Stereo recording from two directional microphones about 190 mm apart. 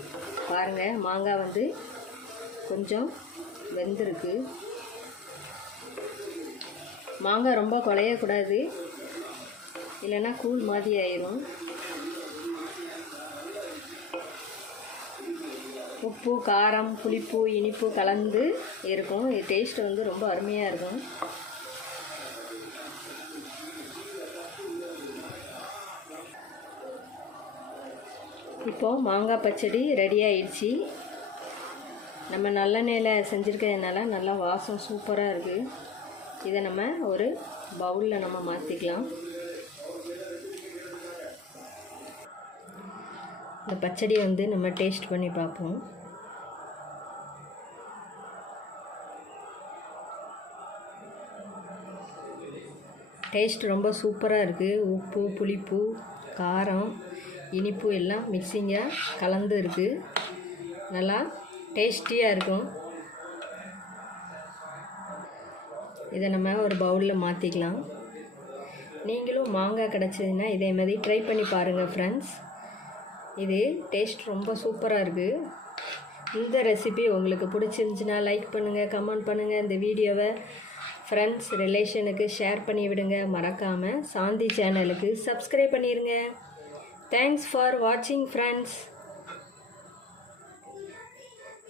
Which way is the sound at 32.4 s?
35° left (ahead or behind).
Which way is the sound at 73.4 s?
40° left (ahead or behind).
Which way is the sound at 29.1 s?
35° left (ahead or behind).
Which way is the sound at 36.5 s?
35° left (ahead or behind).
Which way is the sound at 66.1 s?
40° left (ahead or behind).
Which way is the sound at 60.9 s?
45° left (ahead or behind).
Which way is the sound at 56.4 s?
40° left (ahead or behind).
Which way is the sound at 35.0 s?
35° left (ahead or behind).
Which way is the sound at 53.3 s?
45° left (ahead or behind).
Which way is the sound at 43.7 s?
40° left (ahead or behind).